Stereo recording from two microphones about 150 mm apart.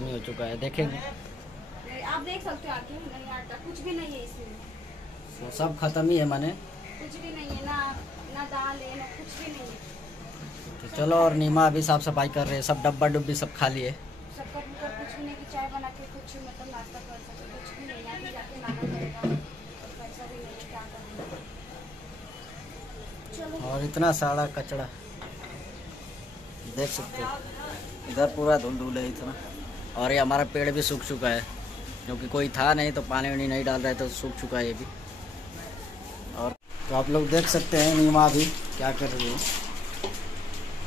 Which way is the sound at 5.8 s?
20° left (ahead or behind).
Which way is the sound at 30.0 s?
5° left (ahead or behind).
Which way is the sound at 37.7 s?
20° left (ahead or behind).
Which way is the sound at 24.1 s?
25° left (ahead or behind).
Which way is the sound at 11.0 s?
10° left (ahead or behind).